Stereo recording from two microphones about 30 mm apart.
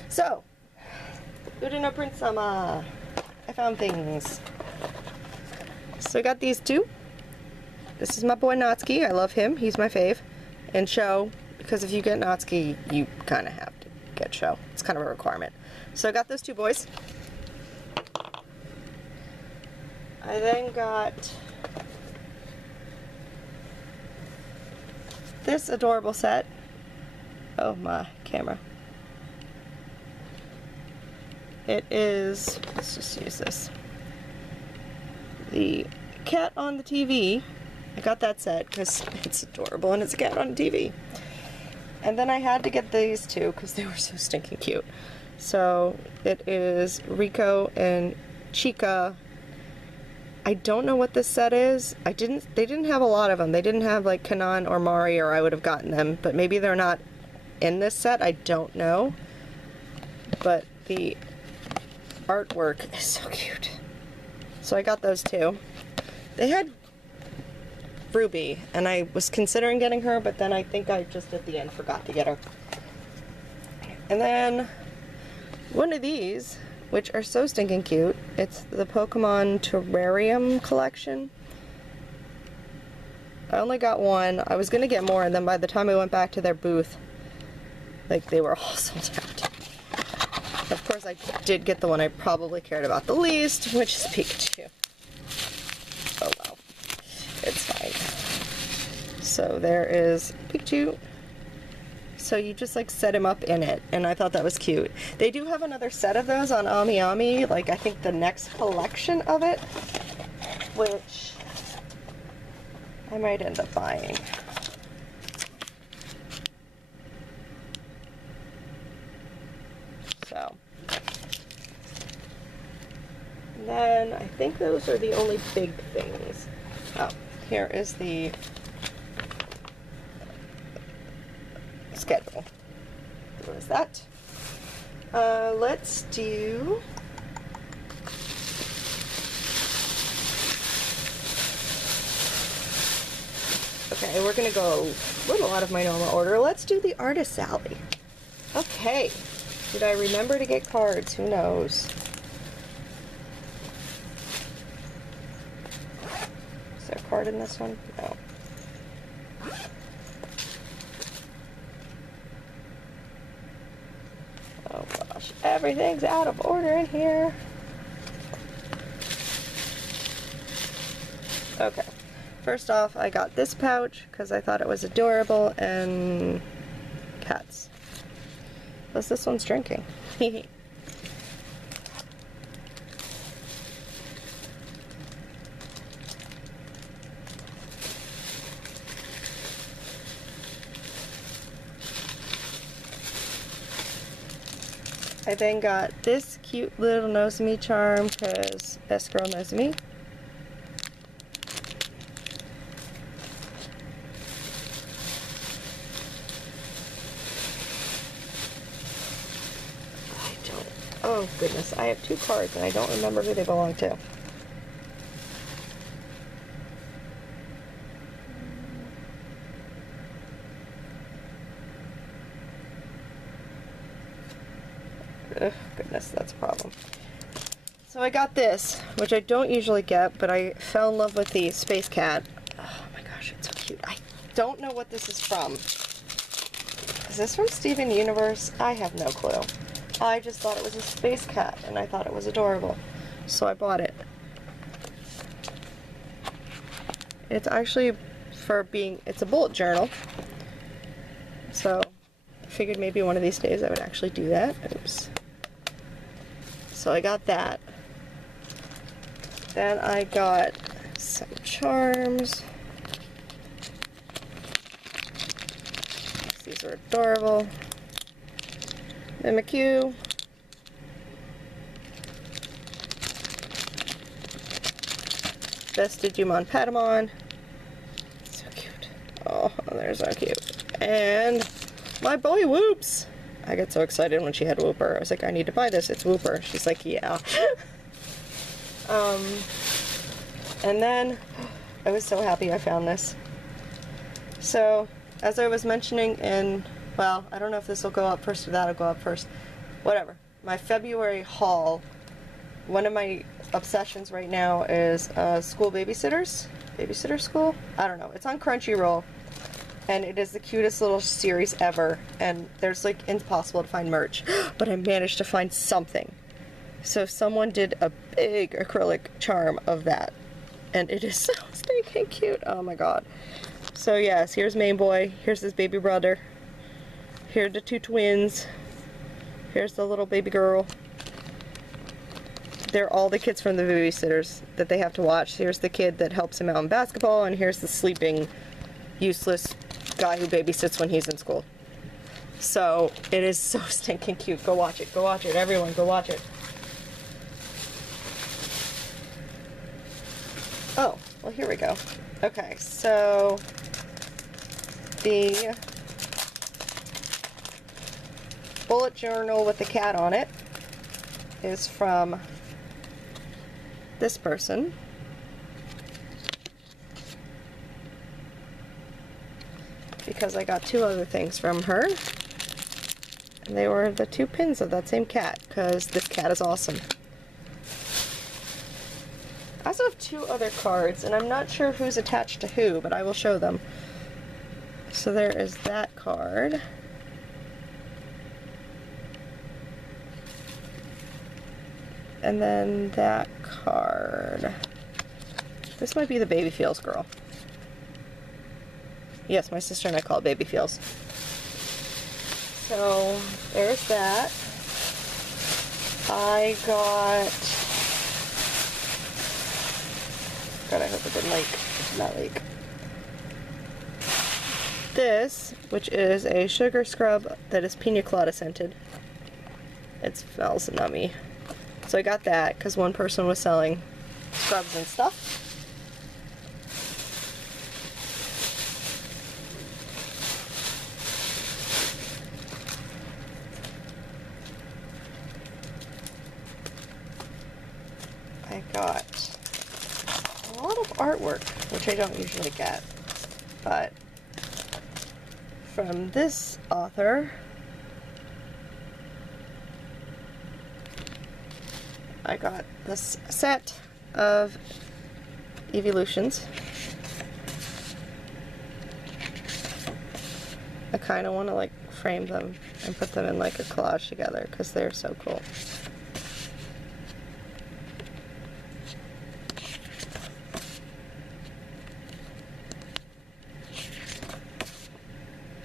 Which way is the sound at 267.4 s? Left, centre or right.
Centre.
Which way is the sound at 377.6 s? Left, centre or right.
Left.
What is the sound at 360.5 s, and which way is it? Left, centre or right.
Vehicle, left.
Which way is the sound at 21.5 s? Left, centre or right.
Left.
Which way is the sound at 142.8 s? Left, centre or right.
Left.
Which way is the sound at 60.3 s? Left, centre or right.
Centre.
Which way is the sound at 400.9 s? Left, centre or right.
Left.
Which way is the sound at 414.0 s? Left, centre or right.
Left.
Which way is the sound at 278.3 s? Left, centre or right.
Centre.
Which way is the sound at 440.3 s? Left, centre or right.
Centre.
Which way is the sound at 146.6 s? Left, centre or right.
Centre.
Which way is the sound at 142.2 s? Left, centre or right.
Left.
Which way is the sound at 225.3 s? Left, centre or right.
Centre.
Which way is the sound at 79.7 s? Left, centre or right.
Centre.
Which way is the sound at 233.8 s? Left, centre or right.
Centre.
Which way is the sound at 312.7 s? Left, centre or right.
Centre.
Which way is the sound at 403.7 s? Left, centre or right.
Left.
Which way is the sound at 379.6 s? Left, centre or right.
Left.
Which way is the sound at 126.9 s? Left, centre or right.
Left.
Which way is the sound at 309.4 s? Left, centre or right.
Left.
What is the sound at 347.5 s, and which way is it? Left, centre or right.
Vehicle, left.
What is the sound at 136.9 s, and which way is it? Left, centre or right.
Tick, centre.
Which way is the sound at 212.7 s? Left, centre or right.
Left.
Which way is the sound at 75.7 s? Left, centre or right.
Centre.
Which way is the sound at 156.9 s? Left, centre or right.
Left.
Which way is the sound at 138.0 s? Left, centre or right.
Left.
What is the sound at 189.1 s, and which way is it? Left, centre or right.
Vehicle, left.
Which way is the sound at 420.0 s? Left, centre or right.
Centre.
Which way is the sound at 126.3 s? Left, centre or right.
Left.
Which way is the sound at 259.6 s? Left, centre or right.
Centre.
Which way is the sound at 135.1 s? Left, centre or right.
Left.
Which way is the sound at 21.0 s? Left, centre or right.
Centre.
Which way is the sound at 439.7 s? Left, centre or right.
Left.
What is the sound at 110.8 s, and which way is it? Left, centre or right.
Speech, left.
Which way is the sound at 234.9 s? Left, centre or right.
Left.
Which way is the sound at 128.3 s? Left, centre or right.
Left.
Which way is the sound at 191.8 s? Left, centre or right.
Left.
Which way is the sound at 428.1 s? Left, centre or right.
Left.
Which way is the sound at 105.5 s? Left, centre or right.
Centre.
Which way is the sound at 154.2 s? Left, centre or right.
Left.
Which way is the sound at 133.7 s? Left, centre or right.
Left.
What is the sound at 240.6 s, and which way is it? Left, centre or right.
A woman's voice, left.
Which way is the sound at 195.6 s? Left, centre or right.
Centre.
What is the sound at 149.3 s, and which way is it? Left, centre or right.
Stir, left.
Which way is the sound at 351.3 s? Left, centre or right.
Left.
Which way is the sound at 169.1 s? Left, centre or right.
Left.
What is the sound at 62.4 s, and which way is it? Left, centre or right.
A woman's voice, centre.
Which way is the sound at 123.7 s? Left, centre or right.
Left.